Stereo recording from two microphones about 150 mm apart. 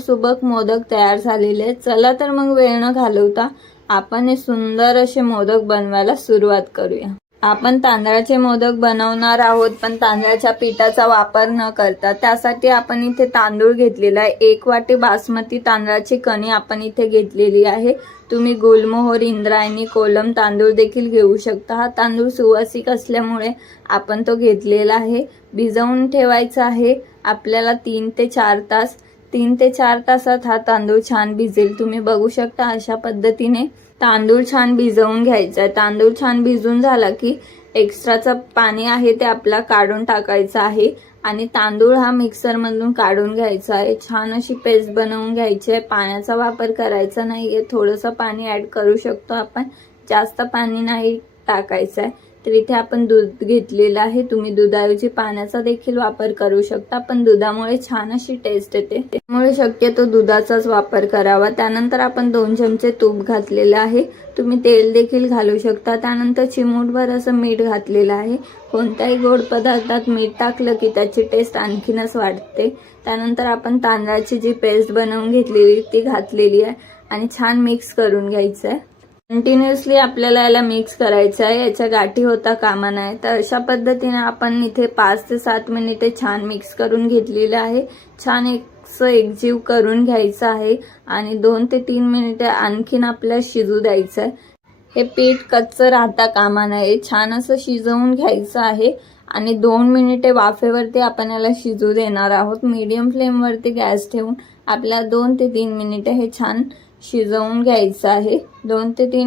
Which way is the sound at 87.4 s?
20° left (ahead or behind).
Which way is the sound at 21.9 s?
20° left (ahead or behind).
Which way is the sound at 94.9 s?
30° left (ahead or behind).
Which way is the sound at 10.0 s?
35° left (ahead or behind).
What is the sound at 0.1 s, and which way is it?
A woman's voice, 25° left (ahead or behind).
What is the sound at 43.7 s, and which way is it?
A woman's voice, 20° left (ahead or behind).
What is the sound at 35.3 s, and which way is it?
A woman's voice, 20° left (ahead or behind).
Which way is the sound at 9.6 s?
5° left (ahead or behind).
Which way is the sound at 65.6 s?
15° left (ahead or behind).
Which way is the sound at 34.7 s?
10° left (ahead or behind).